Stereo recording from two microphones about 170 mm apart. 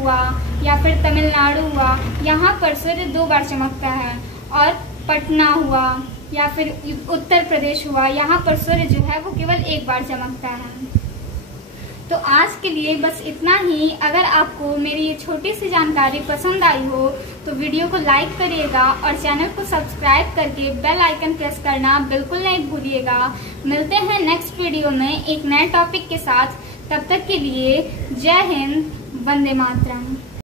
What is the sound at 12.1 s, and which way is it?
A woman's voice, 40° right (ahead or behind).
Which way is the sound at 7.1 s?
35° right (ahead or behind).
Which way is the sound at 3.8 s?
40° right (ahead or behind).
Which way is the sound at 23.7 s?
35° right (ahead or behind).